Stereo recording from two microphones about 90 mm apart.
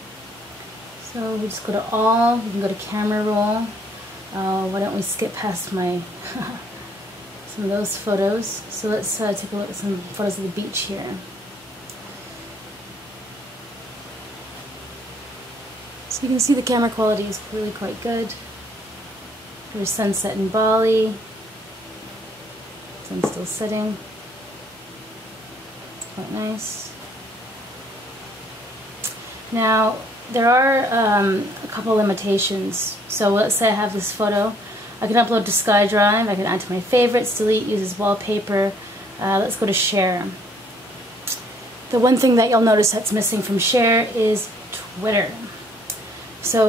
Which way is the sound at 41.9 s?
35° right (ahead or behind).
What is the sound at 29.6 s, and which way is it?
A woman's voice, 30° right (ahead or behind).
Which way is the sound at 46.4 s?
30° right (ahead or behind).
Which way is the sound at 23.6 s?
35° right (ahead or behind).